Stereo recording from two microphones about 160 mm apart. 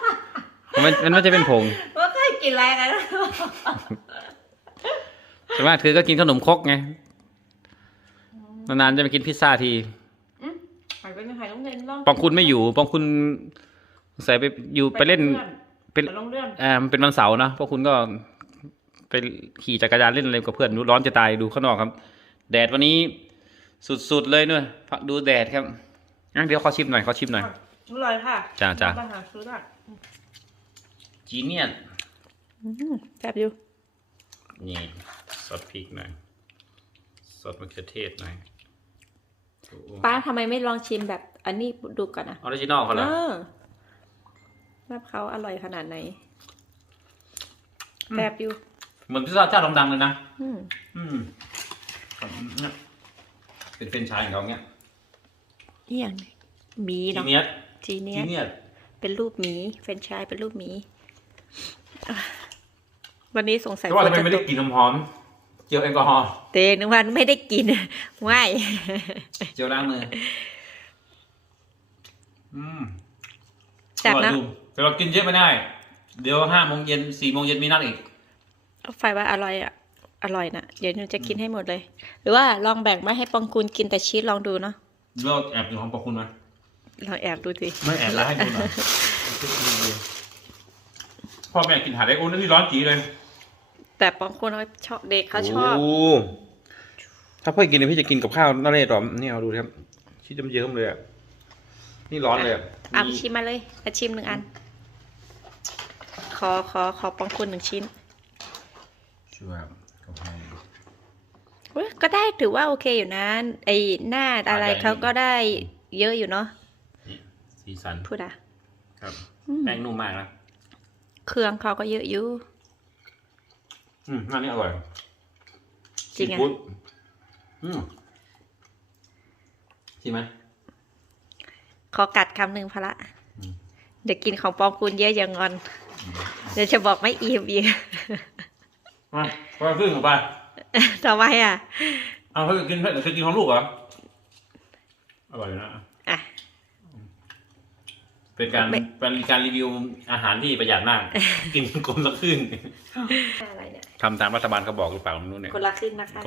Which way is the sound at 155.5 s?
40° left (ahead or behind).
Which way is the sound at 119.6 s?
15° left (ahead or behind).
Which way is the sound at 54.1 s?
15° left (ahead or behind).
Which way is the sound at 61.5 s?
5° left (ahead or behind).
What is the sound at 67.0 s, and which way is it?
Speech, 10° left (ahead or behind).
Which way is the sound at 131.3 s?
15° left (ahead or behind).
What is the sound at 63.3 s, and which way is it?
Speech, 10° left (ahead or behind).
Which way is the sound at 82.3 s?
30° left (ahead or behind).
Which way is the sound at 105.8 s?
10° left (ahead or behind).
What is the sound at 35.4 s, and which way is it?
Speech, 5° left (ahead or behind).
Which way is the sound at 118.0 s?
5° left (ahead or behind).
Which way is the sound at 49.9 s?
10° left (ahead or behind).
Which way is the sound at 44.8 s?
10° left (ahead or behind).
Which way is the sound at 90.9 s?
20° left (ahead or behind).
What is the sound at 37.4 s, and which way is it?
Speech, centre (ahead or behind).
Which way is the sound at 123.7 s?
15° left (ahead or behind).